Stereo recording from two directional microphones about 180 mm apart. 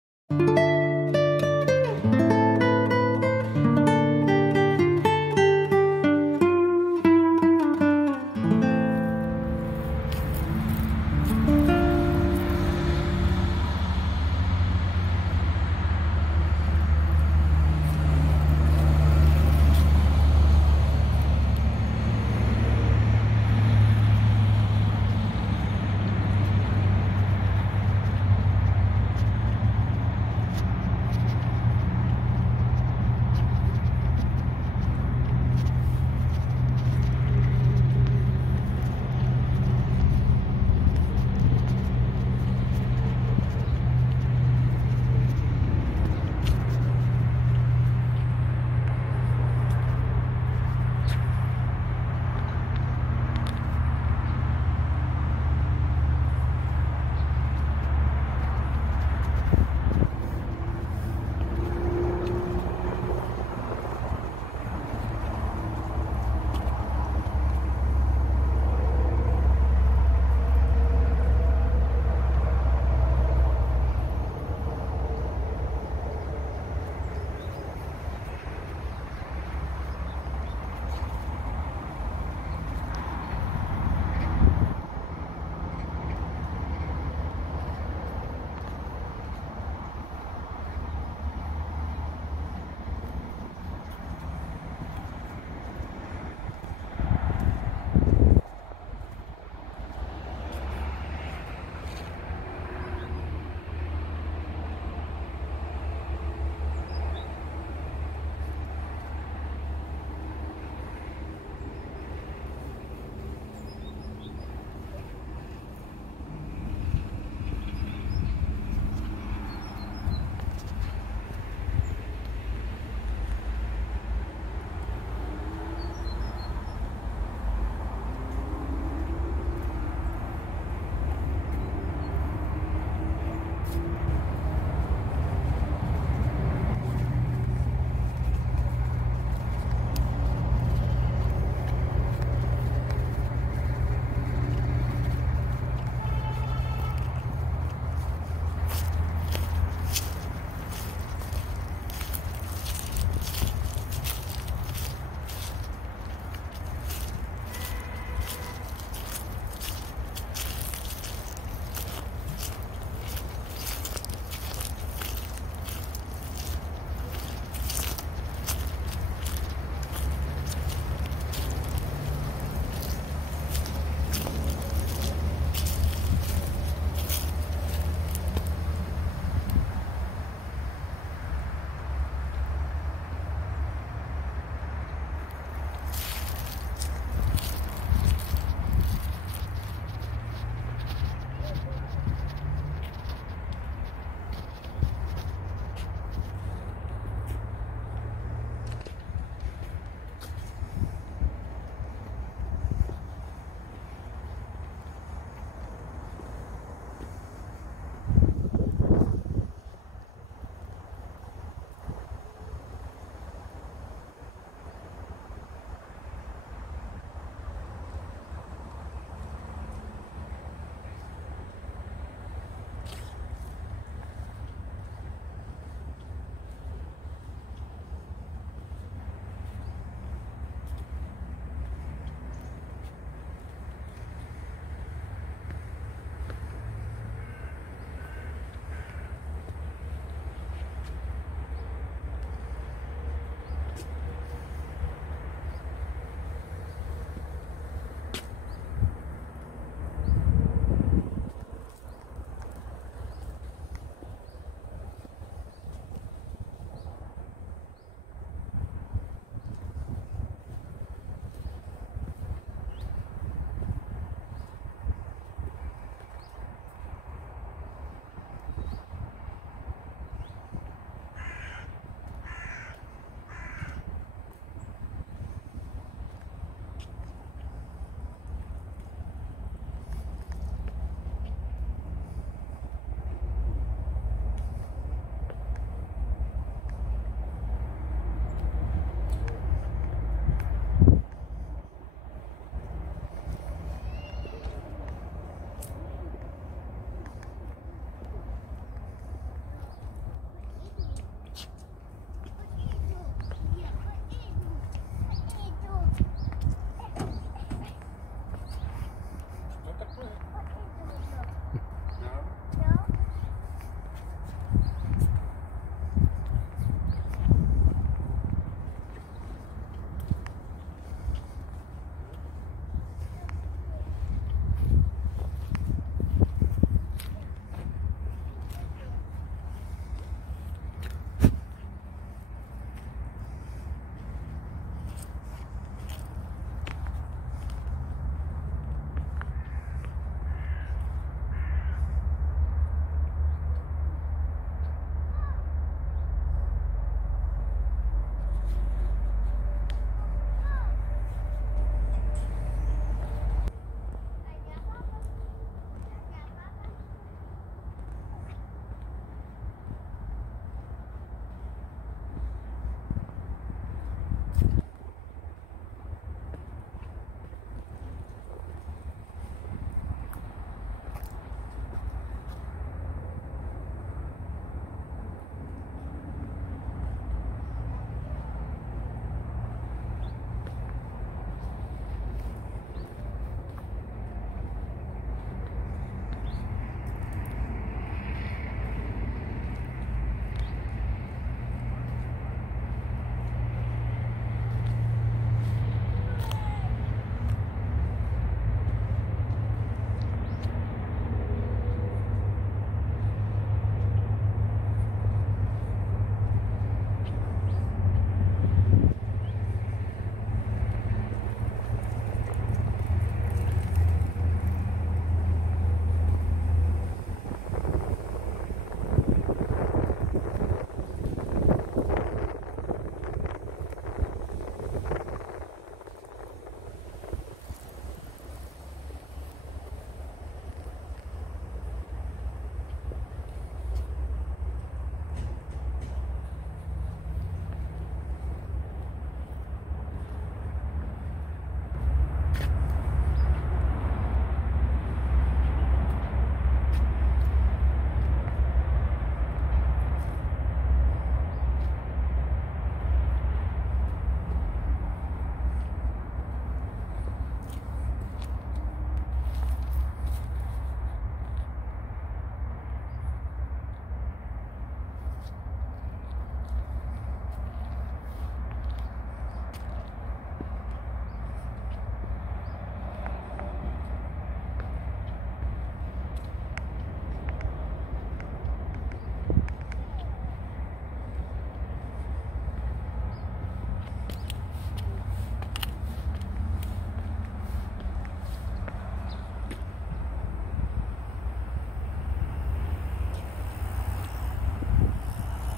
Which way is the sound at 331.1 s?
Centre (ahead or behind).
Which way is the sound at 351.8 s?
35° left (ahead or behind).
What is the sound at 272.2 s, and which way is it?
Crow, 15° left (ahead or behind).